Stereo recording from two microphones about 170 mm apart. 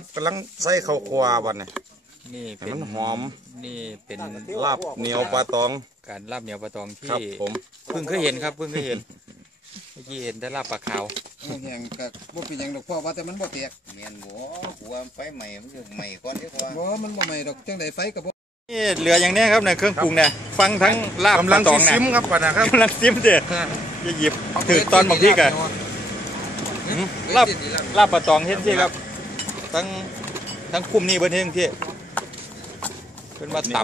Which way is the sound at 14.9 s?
60° left (ahead or behind).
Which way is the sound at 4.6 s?
25° right (ahead or behind).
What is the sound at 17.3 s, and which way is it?
Speech, 70° left (ahead or behind).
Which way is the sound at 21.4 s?
10° right (ahead or behind).